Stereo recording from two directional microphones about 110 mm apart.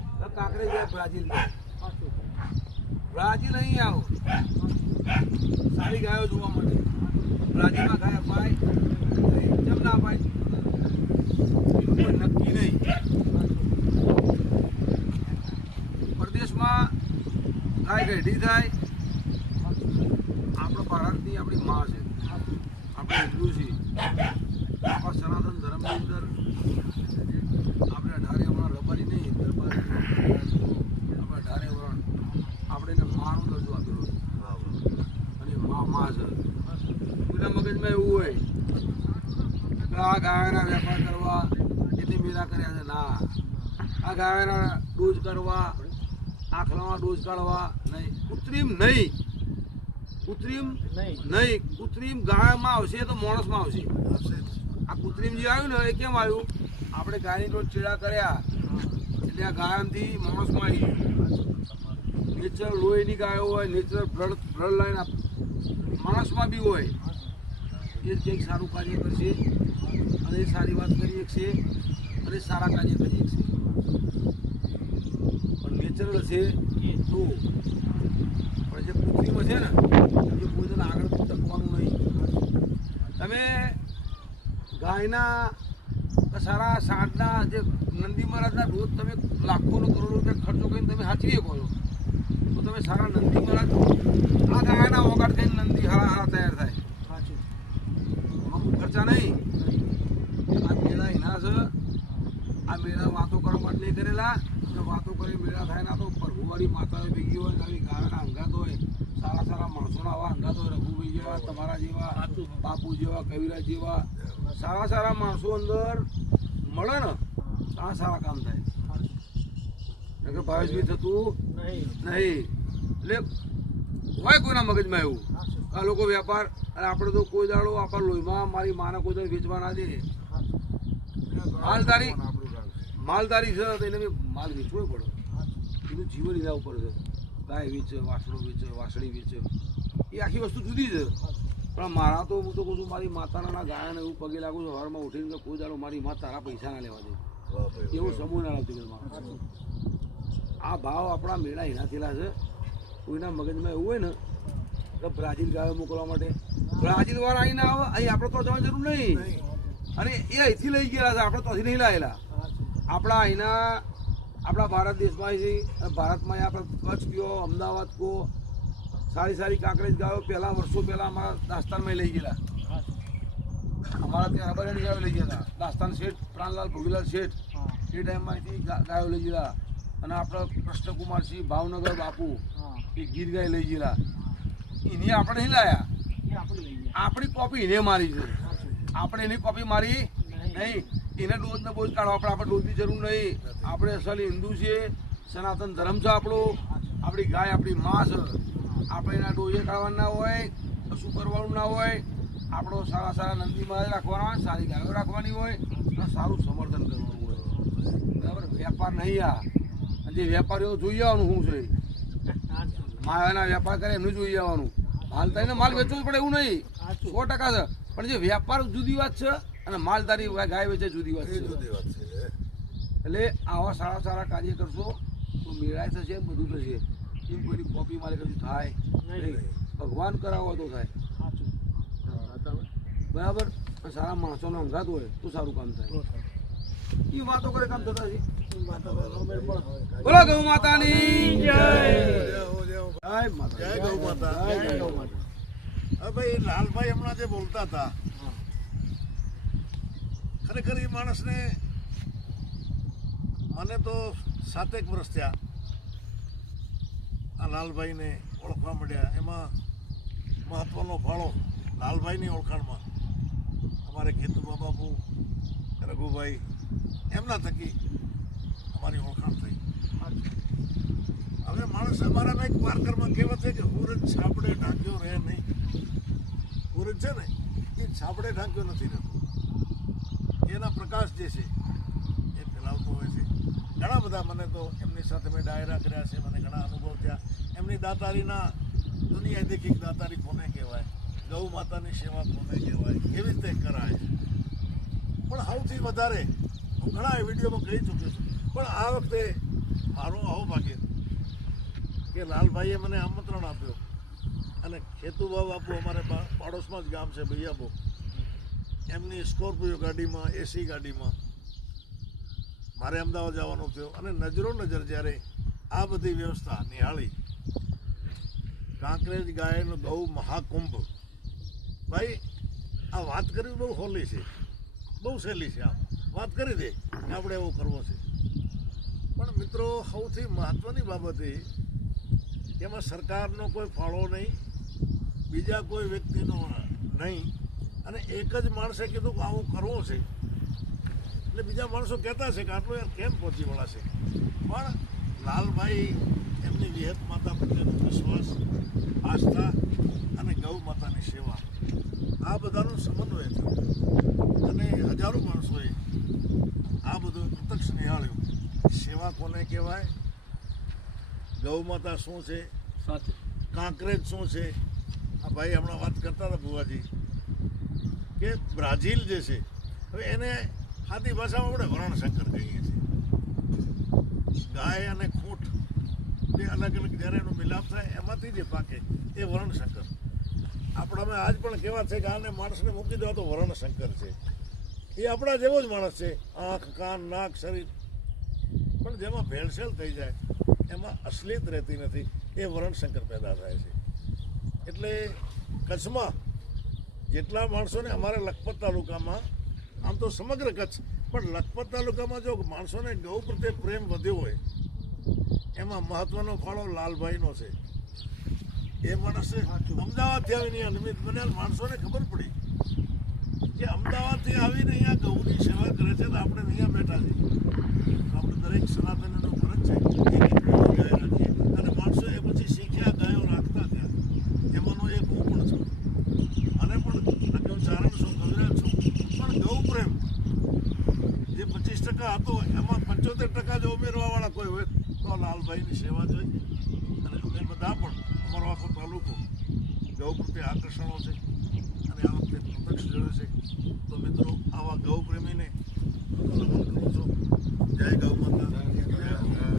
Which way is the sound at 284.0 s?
20° left (ahead or behind).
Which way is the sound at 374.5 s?
Centre (ahead or behind).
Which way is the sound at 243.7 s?
15° left (ahead or behind).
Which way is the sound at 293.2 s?
15° left (ahead or behind).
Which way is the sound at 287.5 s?
15° left (ahead or behind).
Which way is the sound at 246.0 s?
25° left (ahead or behind).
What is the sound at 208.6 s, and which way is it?
Speech, 10° left (ahead or behind).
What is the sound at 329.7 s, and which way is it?
Speech, 10° left (ahead or behind).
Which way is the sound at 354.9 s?
15° left (ahead or behind).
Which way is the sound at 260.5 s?
30° left (ahead or behind).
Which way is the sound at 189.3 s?
15° left (ahead or behind).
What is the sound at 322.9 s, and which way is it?
Speech, 10° left (ahead or behind).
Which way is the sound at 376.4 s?
5° left (ahead or behind).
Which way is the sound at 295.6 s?
30° left (ahead or behind).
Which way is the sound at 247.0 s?
Centre (ahead or behind).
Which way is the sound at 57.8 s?
15° left (ahead or behind).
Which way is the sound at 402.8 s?
20° left (ahead or behind).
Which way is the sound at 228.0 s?
10° left (ahead or behind).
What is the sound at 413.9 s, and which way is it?
Speech, 25° left (ahead or behind).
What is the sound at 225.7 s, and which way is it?
Speech, 10° left (ahead or behind).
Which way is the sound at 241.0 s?
20° left (ahead or behind).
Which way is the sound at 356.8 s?
15° left (ahead or behind).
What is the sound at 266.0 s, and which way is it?
Speech, 25° left (ahead or behind).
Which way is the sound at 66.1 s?
15° left (ahead or behind).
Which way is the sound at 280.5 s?
15° left (ahead or behind).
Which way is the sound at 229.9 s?
10° left (ahead or behind).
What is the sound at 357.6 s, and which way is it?
Speech, 30° left (ahead or behind).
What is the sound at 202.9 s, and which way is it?
Speech, centre (ahead or behind).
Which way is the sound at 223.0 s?
10° left (ahead or behind).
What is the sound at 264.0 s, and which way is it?
Speech, 25° left (ahead or behind).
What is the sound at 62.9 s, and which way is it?
Speech, 10° left (ahead or behind).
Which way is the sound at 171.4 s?
5° left (ahead or behind).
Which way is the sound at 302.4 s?
20° left (ahead or behind).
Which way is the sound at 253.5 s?
10° left (ahead or behind).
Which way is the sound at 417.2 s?
10° left (ahead or behind).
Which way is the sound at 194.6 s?
15° left (ahead or behind).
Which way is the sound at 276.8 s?
25° left (ahead or behind).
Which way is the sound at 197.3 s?
10° right (ahead or behind).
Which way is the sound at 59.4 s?
15° left (ahead or behind).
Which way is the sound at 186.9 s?
10° left (ahead or behind).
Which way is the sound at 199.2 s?
15° right (ahead or behind).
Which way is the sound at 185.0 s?
10° left (ahead or behind).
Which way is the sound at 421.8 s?
35° left (ahead or behind).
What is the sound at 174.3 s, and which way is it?
Speech, 10° left (ahead or behind).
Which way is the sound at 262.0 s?
30° left (ahead or behind).